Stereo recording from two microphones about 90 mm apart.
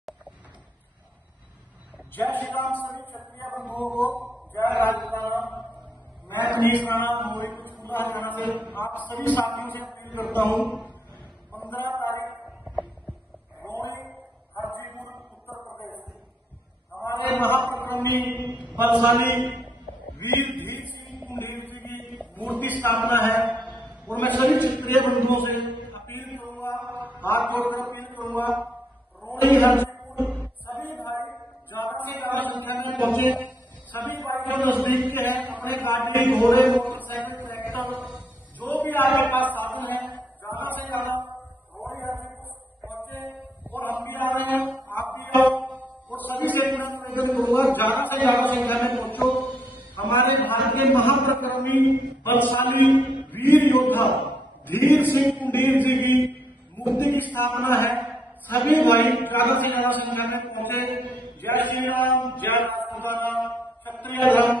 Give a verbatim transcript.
जय श्री राम सभी क्षत्रिय बंधुओं को, जय राजपूताना। मैं दिनेश राणा मोरी हरियाणा से आप सभी साथियों से अपील करता हूँ, पंद्रह तारीख रोहनी हाजीपुर उत्तर प्रदेश हमारे महापराक्रमी बलशाली वीर धीर सिंह कुंडीर जी की मूर्ति स्थापना है। और मैं सभी क्षत्रिय बंधुओं से अपील करूंगा, हाथ जोड़कर अपील करूंगा, रोहनी हाजीपुर सभी भाई ज्यादा से ज्यादा संख्या में पहुंचे। सभी भाई जो नजदीक के हैं अपने गाड़ी, घोड़े, मोटरसाइकिल, ट्रैक्टर जो भी आपके पास साधन है ज्यादा से ज्यादा रोहनी हाजीपुर पहुंचे। और हम भी आ रहे हैं, आप भी आओ। और सभी से निवेदन करूंगा ज्यादा से ज्यादा संख्या में पहुंचो। हमारे भारत के महापराक्रमी बलशाली वीर योद्धा धीर सिंह कुंडीर जी की मूर्ति की स्थापना है। सभी भाई ज्यादा से ज्यादा संख्या में पहुंचे। जय श्री राम, जय राजपूताना, क्षत्रिय धर्म।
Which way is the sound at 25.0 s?
55° right (ahead or behind).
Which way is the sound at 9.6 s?
20° left (ahead or behind).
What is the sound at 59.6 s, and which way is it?
A man's voice, 20° left (ahead or behind).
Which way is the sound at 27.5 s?
20° left (ahead or behind).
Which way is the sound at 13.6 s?
20° left (ahead or behind).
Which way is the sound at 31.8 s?
20° left (ahead or behind).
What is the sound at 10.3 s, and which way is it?
A man's voice, 20° left (ahead or behind).